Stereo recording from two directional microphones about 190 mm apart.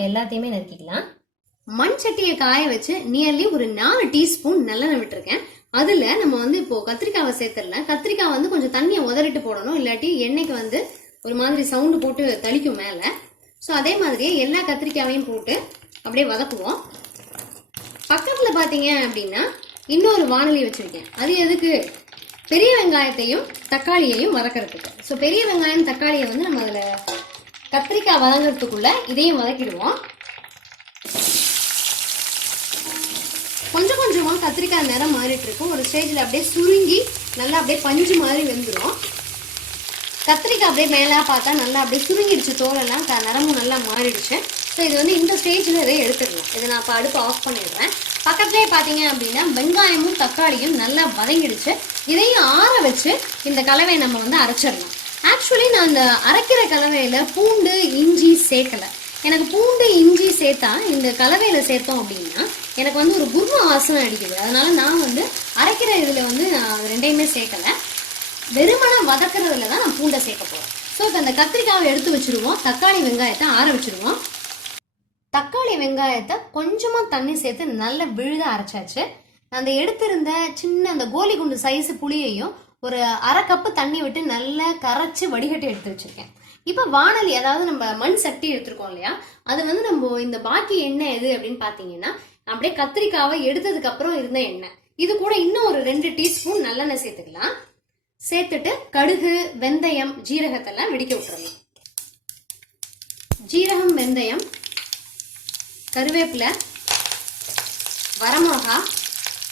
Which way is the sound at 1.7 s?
45° left (ahead or behind).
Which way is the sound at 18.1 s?
45° left (ahead or behind).